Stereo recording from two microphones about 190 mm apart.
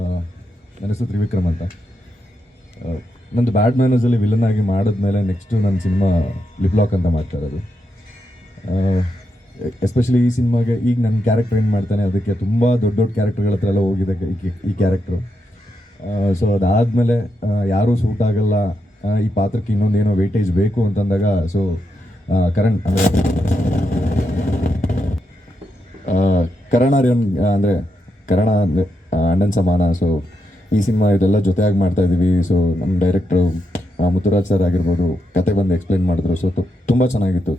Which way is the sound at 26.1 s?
40° left (ahead or behind).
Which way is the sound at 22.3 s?
40° left (ahead or behind).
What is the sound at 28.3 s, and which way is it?
Speech, 40° left (ahead or behind).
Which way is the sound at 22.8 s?
45° left (ahead or behind).